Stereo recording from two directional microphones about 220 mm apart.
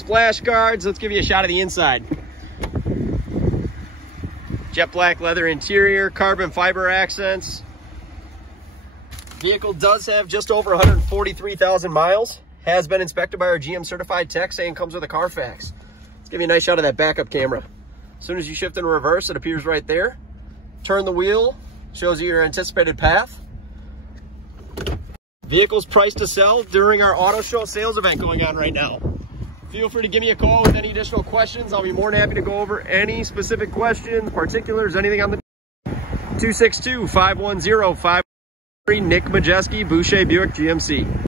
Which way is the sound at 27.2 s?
10° right (ahead or behind).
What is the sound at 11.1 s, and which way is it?
Speech, 5° right (ahead or behind).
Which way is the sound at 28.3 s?
30° right (ahead or behind).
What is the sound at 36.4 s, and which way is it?
Speech, 10° right (ahead or behind).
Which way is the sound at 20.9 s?
20° right (ahead or behind).